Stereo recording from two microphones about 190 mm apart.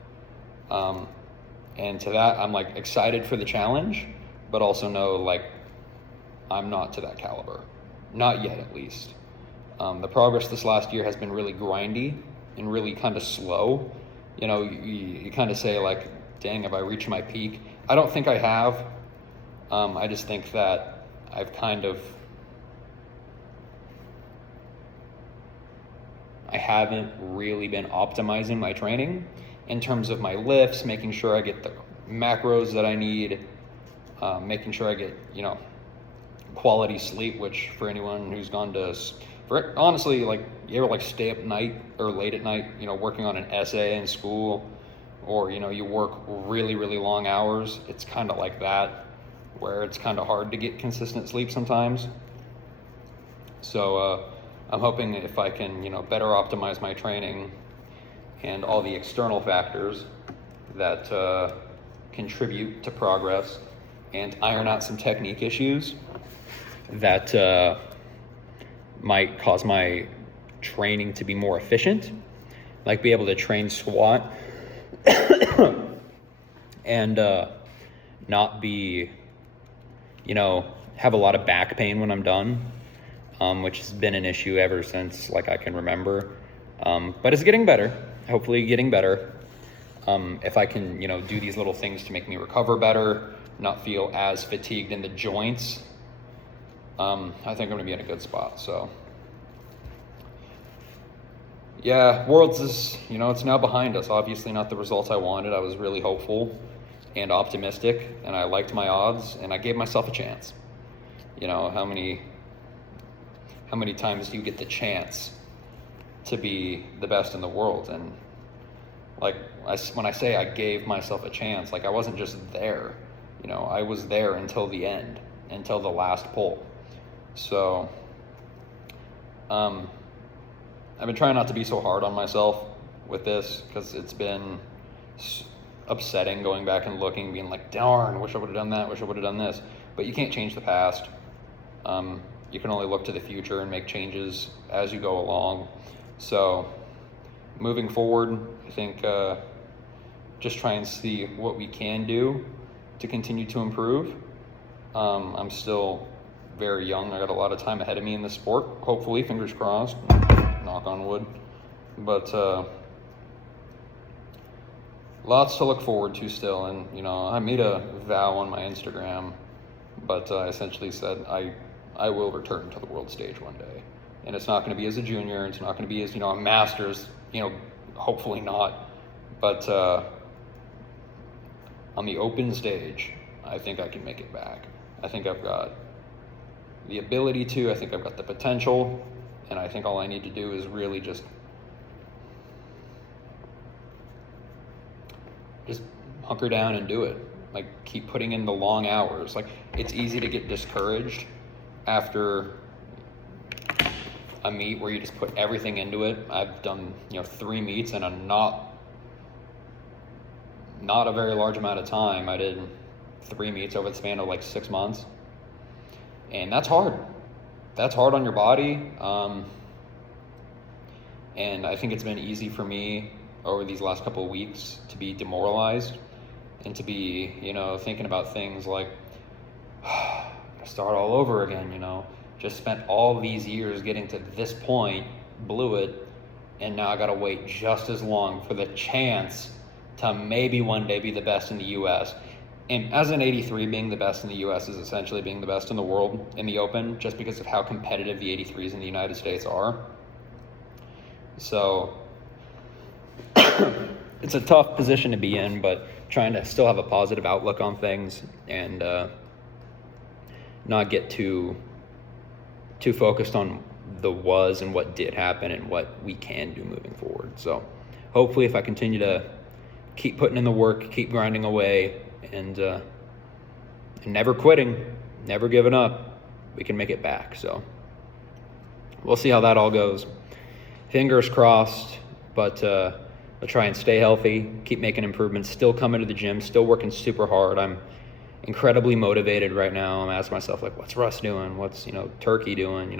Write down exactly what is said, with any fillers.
Um, and to that, I'm like excited for the challenge, but also know like I'm not to that caliber, not yet at least. Um, the progress this last year has been really grindy and really kind of slow. You know, you, you kind of say like, dang, have I reached my peak? I don't think I have. Um, I just think that I've kind of, I haven't really been optimizing my training in terms of my lifts, making sure I get the macros that I need, um, making sure I get, you know, quality sleep, which for anyone who's gone to, for honestly, like, you ever like stay up night or late at night, you know, working on an essay in school, or, you know, you work really, really long hours, it's kind of like that, where it's kind of hard to get consistent sleep sometimes. So uh, I'm hoping if I can, you know, better optimize my training and all the external factors that uh, contribute to progress and iron out some technique issues that uh, might cause my training to be more efficient, like be able to train squat and uh, not be, you know, have a lot of back pain when I'm done, um, which has been an issue ever since like I can remember. Um, but it's getting better, hopefully getting better. Um, if I can, you know, do these little things to make me recover better, not feel as fatigued in the joints, um, I think I'm gonna be in a good spot. So yeah, Worlds is, you know, it's now behind us. Obviously not the results I wanted. I was really hopeful and optimistic, and I liked my odds, and I gave myself a chance. You know, how many, how many times do you get the chance to be the best in the world? And like, I, when I say I gave myself a chance, like I wasn't just there, you know, I was there until the end, until the last pull. So, um, I've been trying not to be so hard on myself with this, because it's been upsetting going back and looking, being like, darn, wish I would have done that, wish I would have done this. But you can't change the past. Um, you can only look to the future and make changes as you go along. So moving forward, I think uh, just try and see what we can do to continue to improve. Um, I'm still very young. I got a lot of time ahead of me in the sport, hopefully, fingers crossed, knock on wood. But uh, lots to look forward to still. And, you know, I made a vow on my Instagram, but I uh, essentially said I, I will return to the world stage one day. And it's not going to be as a junior. It's not going to be as, you know, a master's, you know, hopefully not. But uh, on the open stage, I think I can make it back. I think I've got the ability to, I think I've got the potential, and I think all I need to do is really just, just hunker down and do it. Like, keep putting in the long hours. Like, it's easy to get discouraged after a meet where you just put everything into it. I've done, you know, three meets in a not, not a very large amount of time. I did three meets over the span of like six months. And that's hard. That's hard on your body. Um, and I think it's been easy for me over these last couple of weeks to be demoralized and to be, you know, thinking about things like, I start all over again, you know. Just spent all these years getting to this point, blew it, and now I gotta wait just as long for the chance to maybe one day be the best in the U S. And as an eighty-three, being the best in the U S is essentially being the best in the world in the open, just because of how competitive the eighty-threes in the United States are. So it's a tough position to be in, but trying to still have a positive outlook on things and uh, not get too too focused on the was and what did happen and what we can do moving forward. So hopefully if I continue to keep putting in the work, keep grinding away, and, uh, and never quitting, never giving up, we can make it back. So we'll see how that all goes. Fingers crossed, but uh, I'll try and stay healthy, keep making improvements, still coming to the gym, still working super hard. I'm incredibly motivated right now. I'm asking myself, like, what's Russ doing? What's, you know, Turkey doing? You know,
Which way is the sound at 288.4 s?
Centre (ahead or behind).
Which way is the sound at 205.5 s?
5° left (ahead or behind).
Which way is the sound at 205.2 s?
15° right (ahead or behind).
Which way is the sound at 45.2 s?
20° right (ahead or behind).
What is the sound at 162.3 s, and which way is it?
A man's voice, 15° right (ahead or behind).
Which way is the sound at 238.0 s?
15° right (ahead or behind).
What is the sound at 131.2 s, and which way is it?
Speech, 15° right (ahead or behind).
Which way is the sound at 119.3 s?
15° right (ahead or behind).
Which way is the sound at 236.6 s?
15° right (ahead or behind).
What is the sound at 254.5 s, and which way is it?
A man's voice, 10° right (ahead or behind).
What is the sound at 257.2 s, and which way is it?
Speech, 5° left (ahead or behind).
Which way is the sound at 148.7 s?
50° right (ahead or behind).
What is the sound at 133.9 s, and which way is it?
Speech, 5° left (ahead or behind).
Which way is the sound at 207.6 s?
5° left (ahead or behind).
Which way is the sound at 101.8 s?
15° right (ahead or behind).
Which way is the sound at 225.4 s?
20° right (ahead or behind).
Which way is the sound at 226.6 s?
5° left (ahead or behind).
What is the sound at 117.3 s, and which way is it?
Speech, 15° right (ahead or behind).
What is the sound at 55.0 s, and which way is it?
A man's voice, 50° right (ahead or behind).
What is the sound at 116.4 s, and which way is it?
Speech, 55° right (ahead or behind).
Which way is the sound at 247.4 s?
15° right (ahead or behind).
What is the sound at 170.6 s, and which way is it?
A man's voice, 15° right (ahead or behind).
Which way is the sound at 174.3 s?
15° right (ahead or behind).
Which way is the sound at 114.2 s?
5° left (ahead or behind).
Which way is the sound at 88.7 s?
5° left (ahead or behind).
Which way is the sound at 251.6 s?
15° right (ahead or behind).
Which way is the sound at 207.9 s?
15° right (ahead or behind).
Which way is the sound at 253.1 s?
15° right (ahead or behind).